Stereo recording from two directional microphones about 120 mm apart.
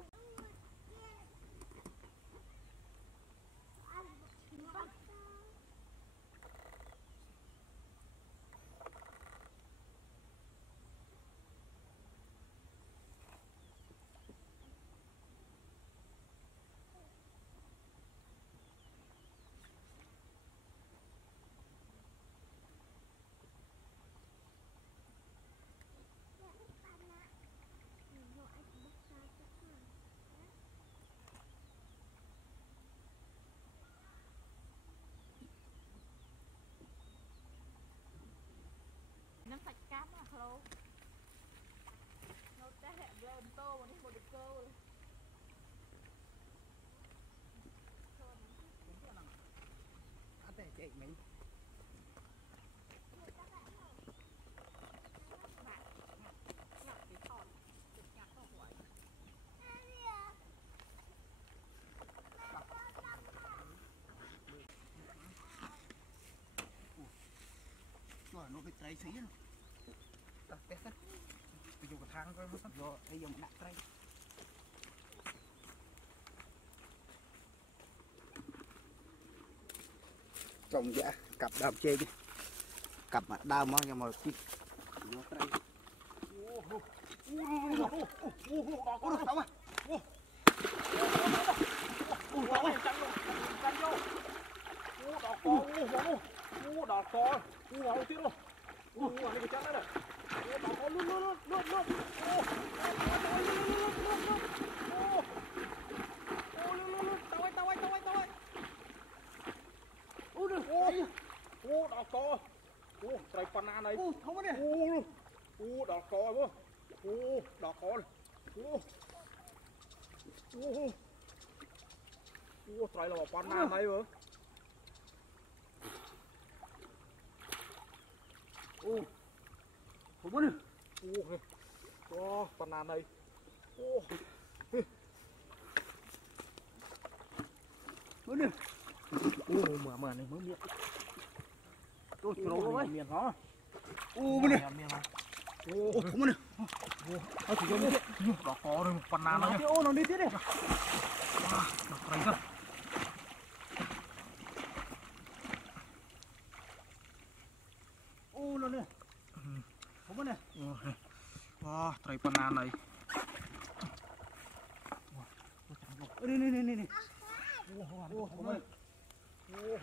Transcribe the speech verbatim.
nó sạch cám à lâu nó té hẹn lên tô mà đi một được cơ ăn tệ chị mình nhặt cái thòn nhặt nó hoài rồi nó bị trái xí rồi đặt tét hết bây giờ cái thang coi nó sắp rồi bây giờ mình đặt trái trồng dạ cặp đào chê đi cặp mà đào mà nhưng mà chi nó trái ô ô ô ô ô ô à ô ô đỏ ơi chăn luôn chăn vô ô đỏ con ô ô đỏ con ô đỏ tiếp luôn ô ô này cái chăn đấy ô đỏ con luôn luôn luôn luôn ô ô tao ơi tao ơi tao ơi tao ơi ô được ô ô đỏ con ô trái banana này ô không có nè ô ô đỏ con luôn ô đỏ con ô ô ô trái là banana này rồi ô không có nè ô ô banana này ô có nè ô mở mở này mới miệng tôi trốn đấy miệng nó ô bên này ô không có nè ô chỉ cho nó đỏ có rồi banana này ô nó đi tiếp đi nó phải ra ô nó nè không có nè wow trái banana này đây đây đây đây ô không có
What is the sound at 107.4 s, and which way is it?
Boat, 40° left (ahead or behind).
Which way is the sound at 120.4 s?
40° left (ahead or behind).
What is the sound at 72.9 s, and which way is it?
Speech, 35° left (ahead or behind).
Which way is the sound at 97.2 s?
5° right (ahead or behind).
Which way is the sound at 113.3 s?
40° left (ahead or behind).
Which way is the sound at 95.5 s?
5° right (ahead or behind).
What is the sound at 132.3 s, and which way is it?
Speech, 35° left (ahead or behind).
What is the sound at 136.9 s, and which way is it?
Boat, 35° left (ahead or behind).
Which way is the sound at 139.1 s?
35° left (ahead or behind).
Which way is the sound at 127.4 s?
15° right (ahead or behind).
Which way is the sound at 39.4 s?
35° right (ahead or behind).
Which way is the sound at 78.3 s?
20° left (ahead or behind).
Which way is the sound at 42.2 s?
35° right (ahead or behind).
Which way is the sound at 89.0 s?
Centre (ahead or behind).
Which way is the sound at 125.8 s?
15° right (ahead or behind).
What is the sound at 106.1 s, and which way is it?
Rowboat, 10° right (ahead or behind).